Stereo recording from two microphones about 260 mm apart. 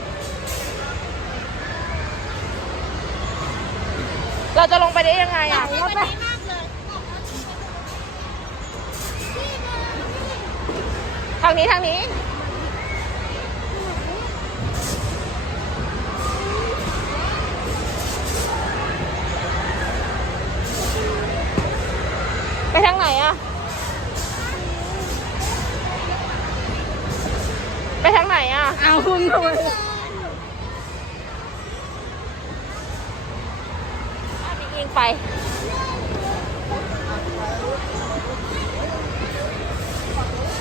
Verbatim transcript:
เราจะลงไปได้ยังไงอ่ะทางนี้ทางนี้ไปทางไหนอ่ะไปทางไหนอ่ะเอาคุณเลยยิงไป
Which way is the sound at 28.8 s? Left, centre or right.
Left.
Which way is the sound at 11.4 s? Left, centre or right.
Centre.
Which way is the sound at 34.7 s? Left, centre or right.
Centre.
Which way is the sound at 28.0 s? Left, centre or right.
Centre.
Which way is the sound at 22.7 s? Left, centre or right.
Centre.